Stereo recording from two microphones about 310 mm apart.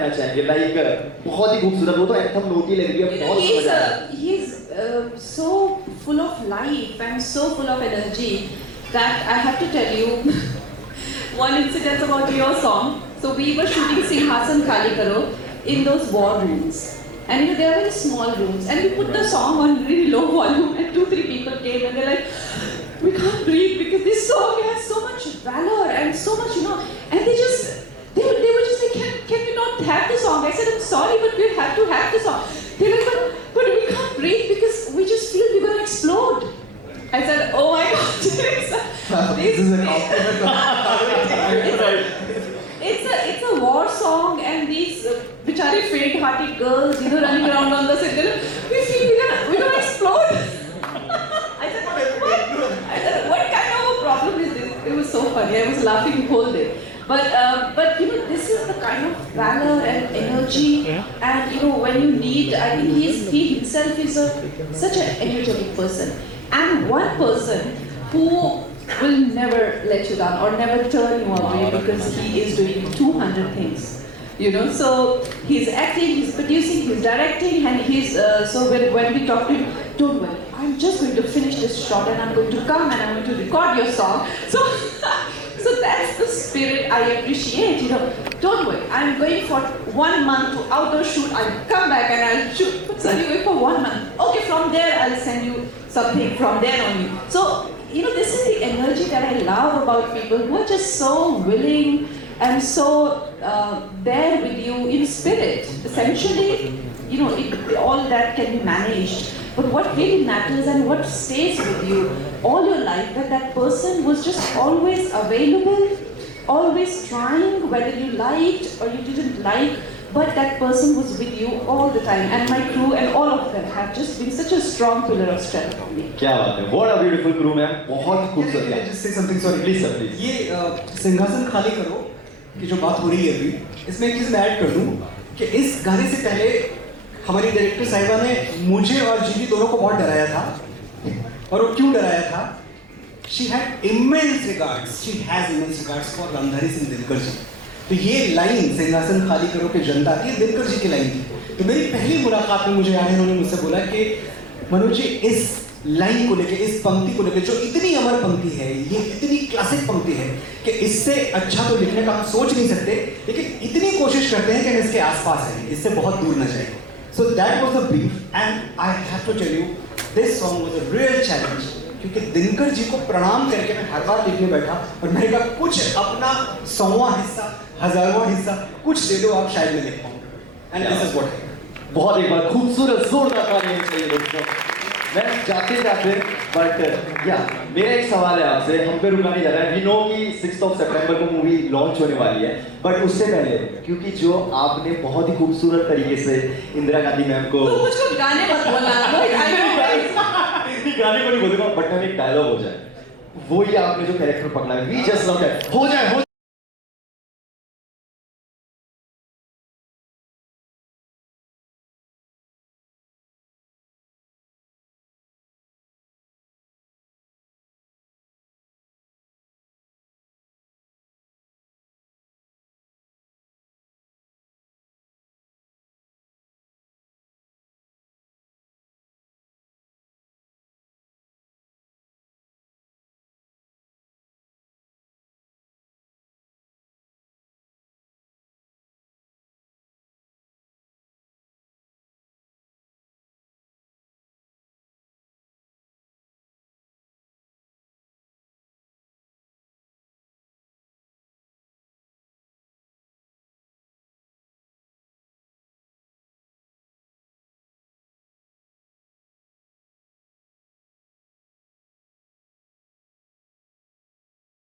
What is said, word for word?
अच्छा ये लाइक बहुत ही खूबसूरत वो तो एकदम नोटी लग रही है बहुत मजा आया he is uh, so full of life and so full of energy that I have to tell you one incident about your song. So we were shooting Singhaasan Khali Karo in those war rooms and you know they are very small rooms and we put the song on really low volume and two three people came and they're like we can't breathe because this song has so much valor and so much you know and they just They, they were just like, can, can we not have the song? I said, I'm sorry, but we have to have the song. They were like, but, but we can't breathe because we just feel we're going to explode. I said, oh my God. This is a it's, a, it's a war song and these uh, bichare faint-hearted girls, you know, running around on the set, we feel we're going we're gonna explode. I said, what? I said, what kind of a problem is this? It was so funny. I was laughing the whole day. But uh, but you know this is the kind of valor and energy yeah. and you know when you need I think he's, he himself is a such an energetic person and one person who will never let you down or never turn you away because he is doing two hundred things you know so he's acting, he's producing, he's directing and he's uh, so when, when we talk to him don't worry I'm just going to finish this shot and I'm going to come and I'm going to record your song so So that's the spirit I appreciate, you know. Don't worry, I'm going for one month to outdoor shoot. I'll come back and I'll shoot. But sir, you're going for one month. Okay, from there I'll send you something from there on you. So, you know, this is the energy that I love about people who are just so willing and so uh, there with you in spirit. Essentially, you know, it, all that can be managed. But what really matters and what stays with you all your life, that that person was just always available, always trying, whether you liked or you didn't like, but that person was with you all the time. And my crew and all of them have just been such a strong pillar of strength for me. क्या बात है, what a beautiful crew man, बहुत खूबसूरत. Can I just say something? Sorry, please sir, please. ये सिंहासन खाली करो की जो बात हो रही है अभी, इसमें एक चीज़ मैं ऐड कर दूँ कि इस गाने से पहले हमारी डायरेक्टर साहिबा ने मुझे और जीवी दोनों को बहुत डराया था और वो क्यों डराया था She had immense regards she has immense regards for Ramdhari Singh Dinkar ji तो ये लाइन सिंहासन खाली करो के जनता की दिनकर जी की लाइन थी तो मेरी पहली मुलाकात में मुझे याद है उन्होंने मुझसे बोला कि मनोज जी इस लाइन को लेके इस पंक्ति को लेके जो इतनी अमर पंक्ति है ये इतनी क्लासिक पंक्ति है कि इससे अच्छा तो लिखने का हम सोच नहीं सकते लेकिन इतनी कोशिश करते हैं कि हम इसके आसपास हैं इससे बहुत दूर न जाए So that was the brief, and I have to tell you, this song was a real challenge. क्योंकि दिनकर जी को प्रणाम करके मैं हर बार लिखने बैठा और मैंने कहा कुछ अपना सौवां हिस्सा, हजारवां हिस्सा कुछ दे दो आप शायद मैं लिख पाऊँ. And this is what. बहुत एक बार खूबसूरत जोरदार तालियां चाहिए दोस्तों. मैं जाते जाते बट या मेरा एक सवाल है आपसे हम पे रुका नहीं जा रहा है. वी नो कि सिक्स्थ ऑफ सितंबर को मूवी लॉन्च होने वाली है बट उससे पहले क्योंकि जो आपने बहुत ही खूबसूरत तरीके से इंदिरा गांधी मैम को तो मुझको गाने मत बोलना गाने को नहीं बोलूंगा बट हम एक डायलॉग हो जाए वो ही आपने जो कैरेक्टर पकड़ा है वी जस्ट लव दैट हो जाए हो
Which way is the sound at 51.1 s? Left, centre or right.
Centre.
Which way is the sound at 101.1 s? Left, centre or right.
Centre.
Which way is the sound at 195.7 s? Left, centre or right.
Centre.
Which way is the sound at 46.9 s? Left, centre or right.
Centre.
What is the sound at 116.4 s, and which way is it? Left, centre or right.
Speech, centre.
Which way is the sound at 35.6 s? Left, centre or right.
Centre.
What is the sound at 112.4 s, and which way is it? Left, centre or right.
Speech, centre.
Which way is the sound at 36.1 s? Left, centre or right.
Centre.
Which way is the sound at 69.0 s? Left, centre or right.
Centre.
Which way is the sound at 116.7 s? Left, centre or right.
Centre.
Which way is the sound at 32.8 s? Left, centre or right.
Centre.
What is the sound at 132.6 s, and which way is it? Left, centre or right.
Speech, centre.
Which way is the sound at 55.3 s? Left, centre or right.
Centre.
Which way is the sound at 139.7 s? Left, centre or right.
Centre.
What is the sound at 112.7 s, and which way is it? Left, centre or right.
A woman's voice, centre.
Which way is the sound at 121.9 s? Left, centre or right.
Centre.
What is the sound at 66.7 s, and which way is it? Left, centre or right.
A woman's voice, centre.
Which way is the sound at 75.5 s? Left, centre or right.
Centre.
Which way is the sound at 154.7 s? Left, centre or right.
Centre.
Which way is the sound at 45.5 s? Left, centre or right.
Centre.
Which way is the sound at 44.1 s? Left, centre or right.
Centre.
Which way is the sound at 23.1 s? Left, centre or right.
Centre.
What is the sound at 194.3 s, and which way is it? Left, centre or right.
A man's voice, centre.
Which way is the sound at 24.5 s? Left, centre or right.
Centre.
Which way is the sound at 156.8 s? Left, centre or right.
Left.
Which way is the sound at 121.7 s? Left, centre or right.
Centre.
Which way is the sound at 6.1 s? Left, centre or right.
Centre.